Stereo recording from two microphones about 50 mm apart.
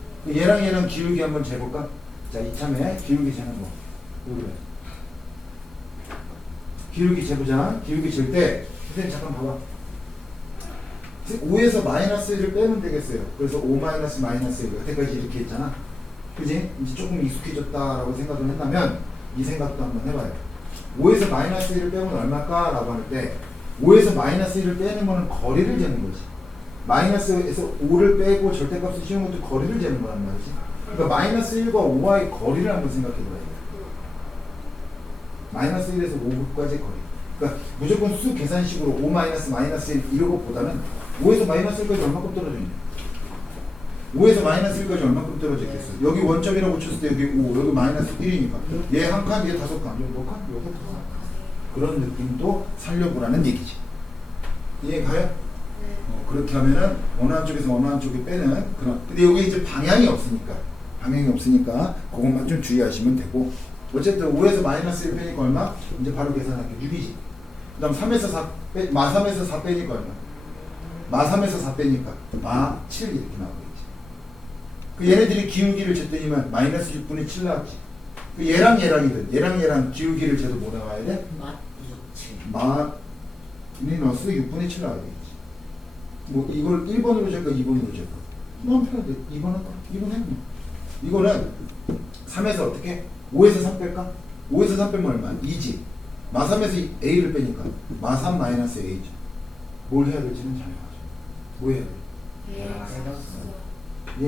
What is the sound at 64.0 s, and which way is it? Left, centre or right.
A man's voice, centre.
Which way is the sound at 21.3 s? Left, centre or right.
Left.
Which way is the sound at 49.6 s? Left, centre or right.
Centre.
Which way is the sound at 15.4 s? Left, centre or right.
Centre.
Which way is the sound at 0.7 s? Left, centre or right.
Centre.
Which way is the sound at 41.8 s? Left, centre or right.
Centre.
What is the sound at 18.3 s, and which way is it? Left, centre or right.
A man's voice, centre.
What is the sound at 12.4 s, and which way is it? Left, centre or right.
A man's voice, centre.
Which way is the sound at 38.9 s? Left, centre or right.
Centre.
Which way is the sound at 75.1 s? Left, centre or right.
Centre.